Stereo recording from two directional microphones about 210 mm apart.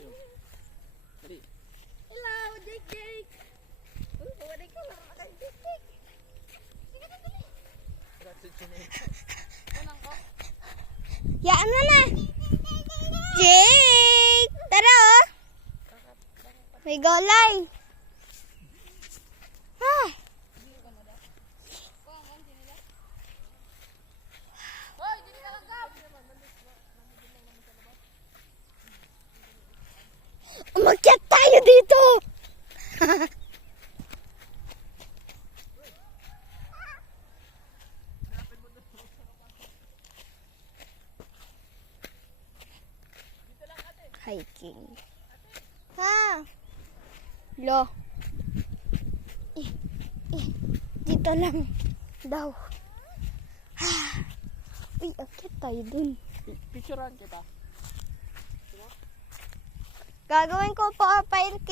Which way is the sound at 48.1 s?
40° left (ahead or behind).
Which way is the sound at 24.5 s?
40° right (ahead or behind).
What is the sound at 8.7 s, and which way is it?
Pant, 40° right (ahead or behind).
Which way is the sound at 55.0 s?
15° right (ahead or behind).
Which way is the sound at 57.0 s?
20° left (ahead or behind).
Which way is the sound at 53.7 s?
15° right (ahead or behind).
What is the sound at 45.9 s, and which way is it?
Babbling, 30° right (ahead or behind).